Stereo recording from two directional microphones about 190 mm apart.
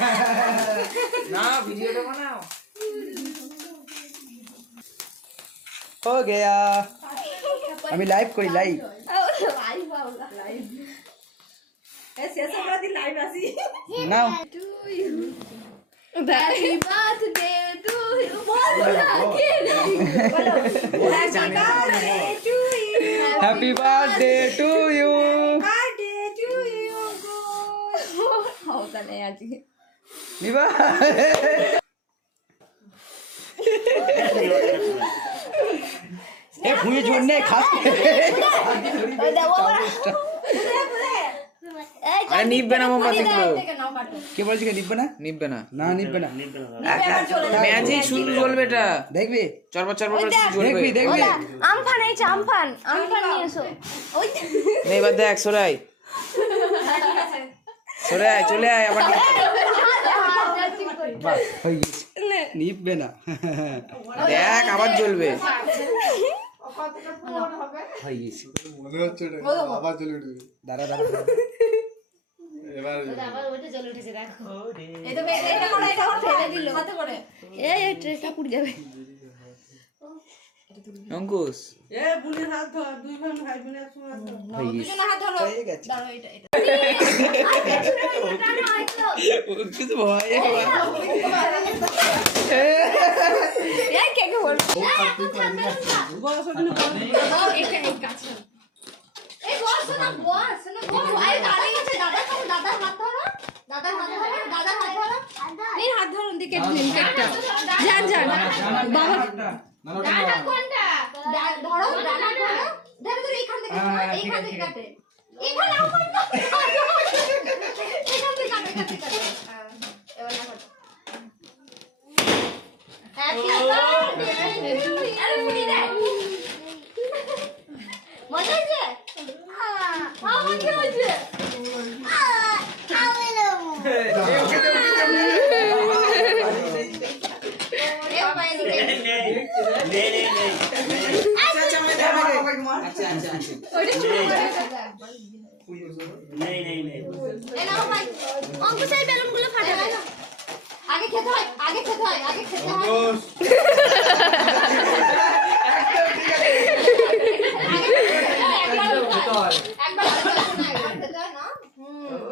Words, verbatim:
ना वीडियो बनाओ। हो गया আমি লাইভ করি লাইভ লাইভ বাবা লাইভ এ শেষ আমরা দি লাইভ আসি নাও to you happy birthday to you বলো happy birthday to you birthday to you होता नहीं आज निभा ए भूई जोड़ने खास अरे नीब बना मत करो क्या बोल रही है नीब बना नीब बना ना नीब बना मैं आज ही शुरू जोल बेटा देख भी चार बार चार बार देख भी देख भी आमफान है आमफान आमफान नहीं सो नहीं बता एक सोराई चले आए चले आए अब बस हो गई नीब बेना देख आवाज জ্বলবে হই গেছে মনে হচ্ছে আওয়াজ জ্বলে উঠবে দাঁড়া দাঁড়া এবার আবার ওটা জ্বলে উঠেছে দেখো এই তো এটা করে এটা ফেলে দিল হাতে করে এই এই ট্রেটা পুড়ে যাবে অঙ্কুশ এ বুলির হাত ধর দুই ভাই ভাই বোনের সময় হাত দুজনে হাত ধরো দাঁড়াও এটা এটা অঙ্কুশ ভয় এ কে কে বল বস ওখানে বল এটা এক কাছে এই বস না বস না বস আরে দাদা গেছে দাদা তো দাদা হাত ধরো দাদা হাত ধরো দাদা হাত ধরো এই হাত ধরুন দিকে কেকটা জান জান বাবা দাদা কোনটা ধরো দাদা ধরো ধরো ধরো এইখান থেকে এইখান থেকে কাটে এখানে আও করে না এইখান থেকে কাটে কাটে কাটে এবার না কাটো হ্যাপি বার্থডে টু ইউ আরে মুড়ি দে মজা হচ্ছে হ্যাঁ মজা হচ্ছে আওলো नहीं नहीं नहीं अच्छा अच्छा मैं अच्छा अच्छा अच्छा नहीं नहीं नहीं ए ना भाई अंकुश এই বেলুনগুলো ফাটে না আগে খেতে হয় আগে খেতে হয় আগে খেতে হয় अंकुश একদম ঠিক আছে একবার একবার খেতে হয় না হুম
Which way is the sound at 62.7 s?
45° right (ahead or behind).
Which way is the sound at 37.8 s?
55° right (ahead or behind).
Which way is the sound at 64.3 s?
Centre (ahead or behind).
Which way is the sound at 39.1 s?
35° left (ahead or behind).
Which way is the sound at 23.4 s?
60° right (ahead or behind).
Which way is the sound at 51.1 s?
20° left (ahead or behind).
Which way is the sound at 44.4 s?
50° right (ahead or behind).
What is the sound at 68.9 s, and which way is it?
Speech, 60° right (ahead or behind).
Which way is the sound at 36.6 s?
45° right (ahead or behind).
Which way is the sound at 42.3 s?
Centre (ahead or behind).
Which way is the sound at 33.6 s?
60° right (ahead or behind).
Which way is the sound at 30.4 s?
60° right (ahead or behind).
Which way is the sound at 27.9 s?
50° left (ahead or behind).